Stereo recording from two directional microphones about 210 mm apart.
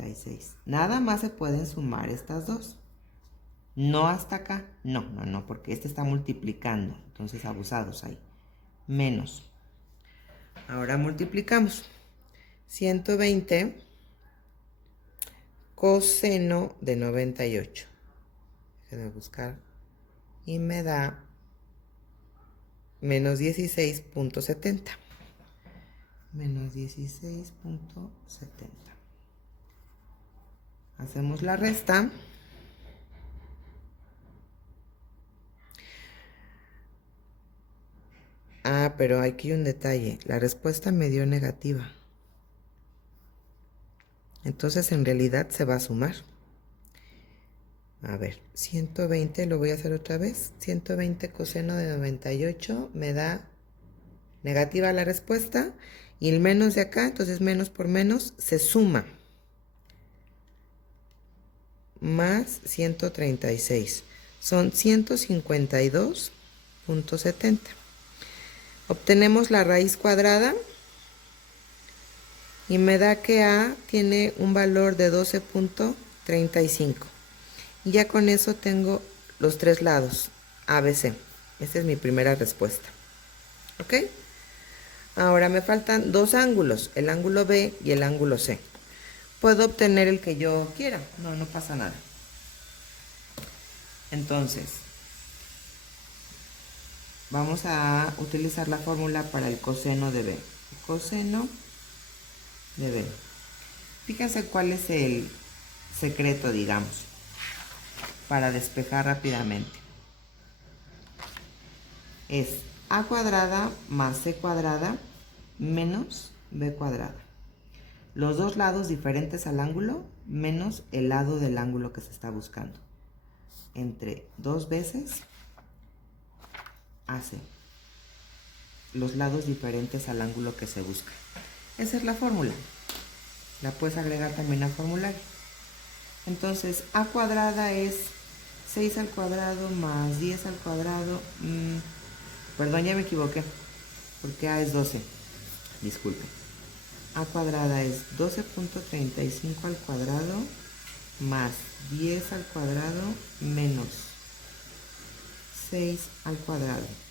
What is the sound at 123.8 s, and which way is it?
Speech, 30° left (ahead or behind).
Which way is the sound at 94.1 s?
45° left (ahead or behind).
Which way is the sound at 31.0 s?
35° left (ahead or behind).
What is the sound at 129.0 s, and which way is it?
Speech, 35° left (ahead or behind).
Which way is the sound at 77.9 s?
50° left (ahead or behind).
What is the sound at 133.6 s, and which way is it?
Speech, 40° left (ahead or behind).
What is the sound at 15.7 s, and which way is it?
Speech, 45° left (ahead or behind).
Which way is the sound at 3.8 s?
30° left (ahead or behind).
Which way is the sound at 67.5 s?
50° left (ahead or behind).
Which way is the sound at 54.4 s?
40° left (ahead or behind).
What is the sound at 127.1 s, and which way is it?
Speech, 35° left (ahead or behind).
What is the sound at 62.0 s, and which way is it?
Speech, 50° left (ahead or behind).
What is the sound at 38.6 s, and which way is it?
Speech, 50° left (ahead or behind).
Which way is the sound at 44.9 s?
55° left (ahead or behind).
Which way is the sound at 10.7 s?
50° left (ahead or behind).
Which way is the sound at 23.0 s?
45° left (ahead or behind).